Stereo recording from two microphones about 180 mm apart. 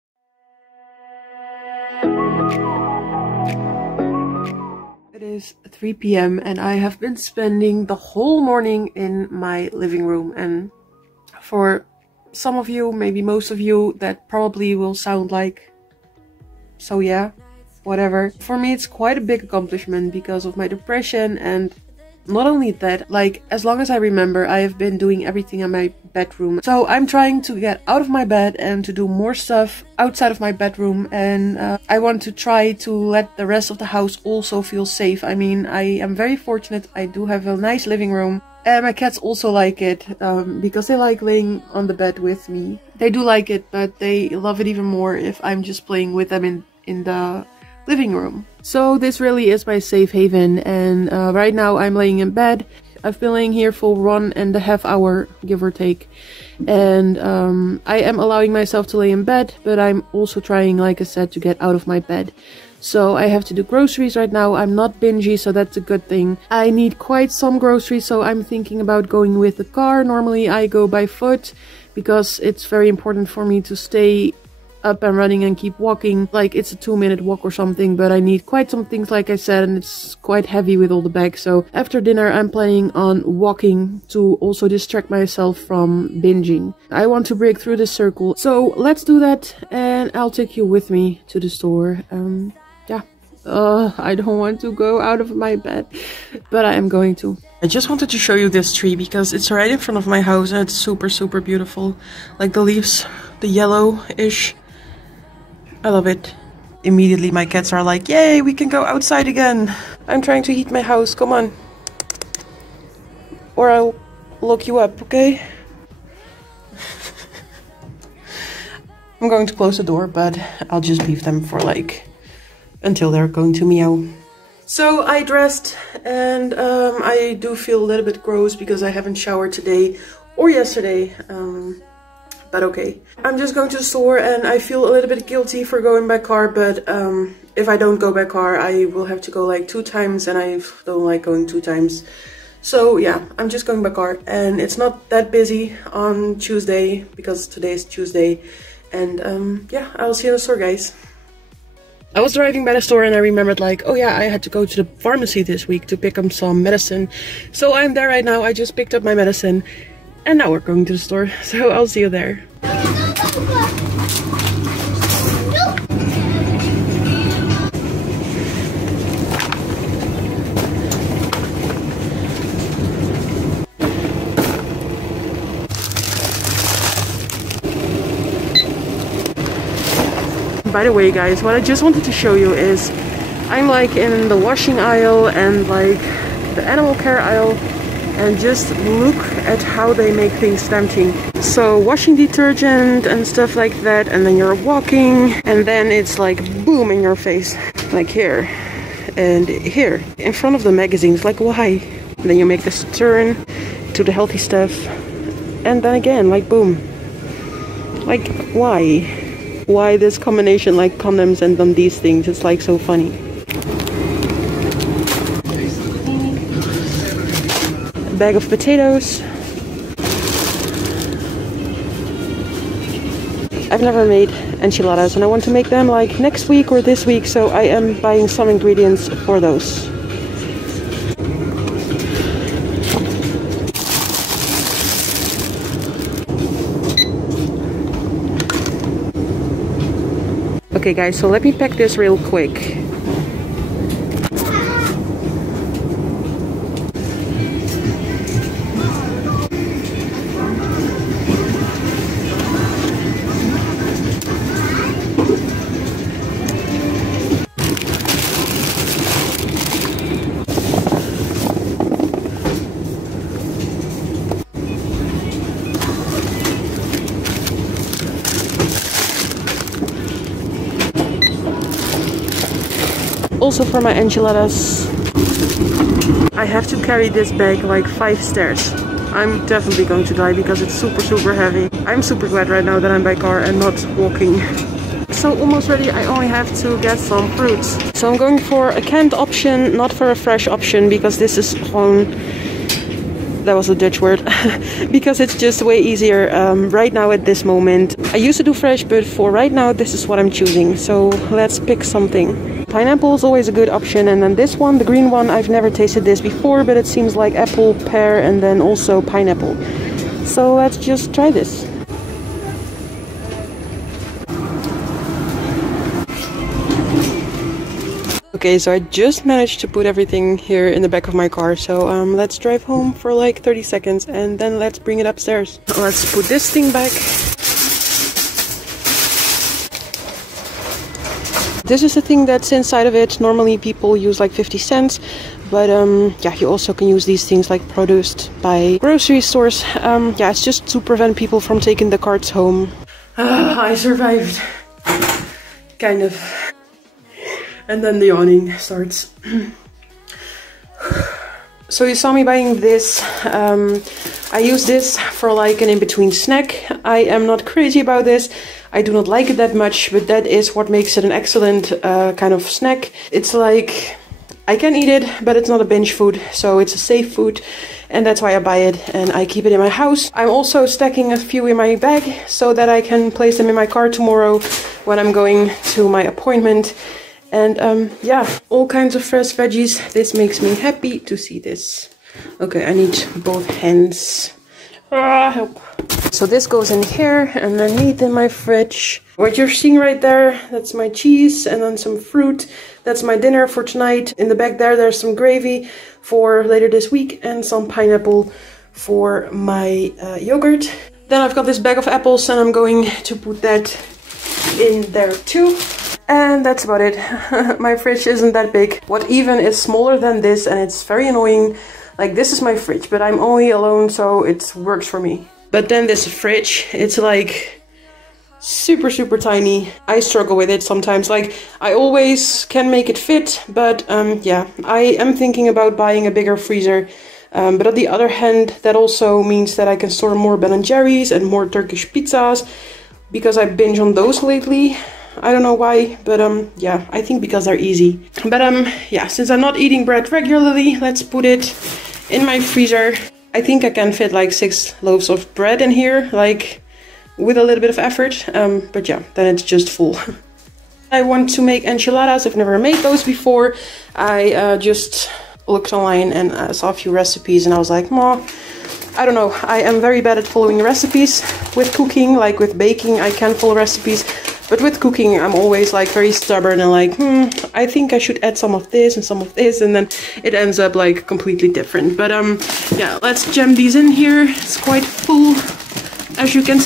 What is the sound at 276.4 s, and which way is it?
Speech, 10° right (ahead or behind).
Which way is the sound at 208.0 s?
Centre (ahead or behind).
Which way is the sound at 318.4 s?
Centre (ahead or behind).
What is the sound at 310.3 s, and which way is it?
Speech, 10° left (ahead or behind).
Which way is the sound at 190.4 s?
10° right (ahead or behind).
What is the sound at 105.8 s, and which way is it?
Speech, centre (ahead or behind).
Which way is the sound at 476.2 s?
Centre (ahead or behind).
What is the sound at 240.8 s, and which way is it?
Speech, centre (ahead or behind).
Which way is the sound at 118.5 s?
10° right (ahead or behind).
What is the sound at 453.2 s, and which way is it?
A woman's voice, centre (ahead or behind).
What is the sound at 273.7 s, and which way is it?
Speech, 10° left (ahead or behind).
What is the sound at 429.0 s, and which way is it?
Speech, 5° left (ahead or behind).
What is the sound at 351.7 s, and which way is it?
Speech, centre (ahead or behind).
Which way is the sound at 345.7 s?
5° right (ahead or behind).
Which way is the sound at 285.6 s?
20° right (ahead or behind).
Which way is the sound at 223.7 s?
5° left (ahead or behind).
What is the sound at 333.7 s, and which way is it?
Speech, 5° left (ahead or behind).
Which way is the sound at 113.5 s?
5° right (ahead or behind).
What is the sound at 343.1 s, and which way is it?
Speech, 10° right (ahead or behind).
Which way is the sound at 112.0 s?
5° right (ahead or behind).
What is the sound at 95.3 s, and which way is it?
Speech, centre (ahead or behind).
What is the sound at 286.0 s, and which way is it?
Speech, 15° right (ahead or behind).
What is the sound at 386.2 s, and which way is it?
Speech, 15° left (ahead or behind).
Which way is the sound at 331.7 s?
5° left (ahead or behind).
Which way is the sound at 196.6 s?
15° right (ahead or behind).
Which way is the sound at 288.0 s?
Centre (ahead or behind).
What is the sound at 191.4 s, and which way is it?
Speech, 5° left (ahead or behind).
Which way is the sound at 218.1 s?
5° right (ahead or behind).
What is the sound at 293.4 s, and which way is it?
Speech, 5° left (ahead or behind).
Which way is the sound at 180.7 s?
5° right (ahead or behind).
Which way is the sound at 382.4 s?
5° right (ahead or behind).